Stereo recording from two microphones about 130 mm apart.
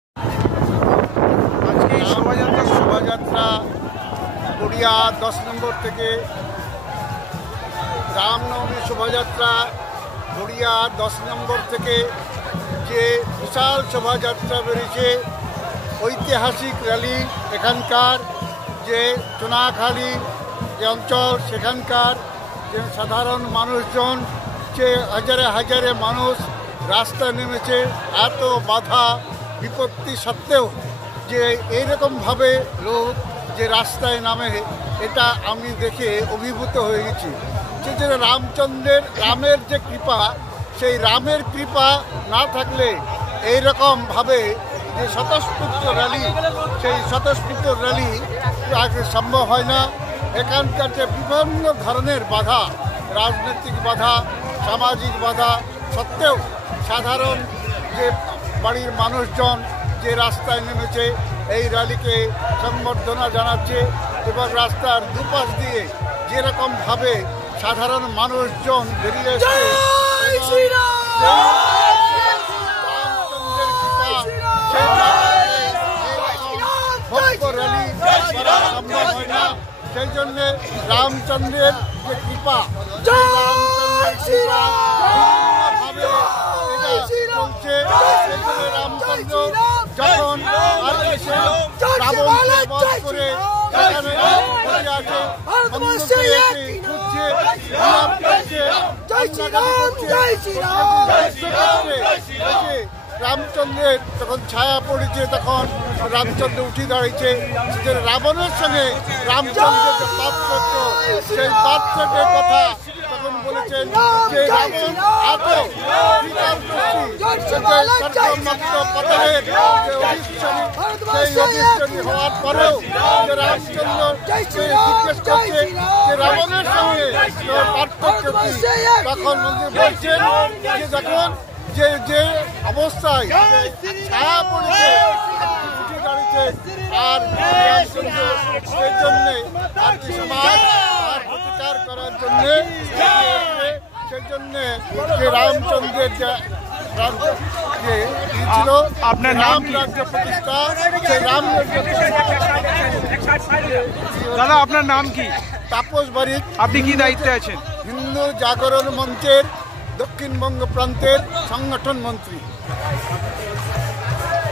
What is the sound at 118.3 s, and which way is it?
Speech, 5° right (ahead or behind).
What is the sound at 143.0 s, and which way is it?
Crowd, 90° left.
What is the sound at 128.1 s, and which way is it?
Speech, 45° right (ahead or behind).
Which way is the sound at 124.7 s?
40° right (ahead or behind).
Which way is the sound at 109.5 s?
25° right (ahead or behind).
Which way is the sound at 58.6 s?
Centre (ahead or behind).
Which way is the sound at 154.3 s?
Centre (ahead or behind).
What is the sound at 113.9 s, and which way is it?
Speech, 25° right (ahead or behind).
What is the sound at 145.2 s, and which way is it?
Speech, 10° right (ahead or behind).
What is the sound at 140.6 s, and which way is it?
Speech, 90° left.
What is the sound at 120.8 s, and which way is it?
Speech, 35° right (ahead or behind).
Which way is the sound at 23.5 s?
10° left (ahead or behind).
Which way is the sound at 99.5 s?
30° right (ahead or behind).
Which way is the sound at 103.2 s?
5° left (ahead or behind).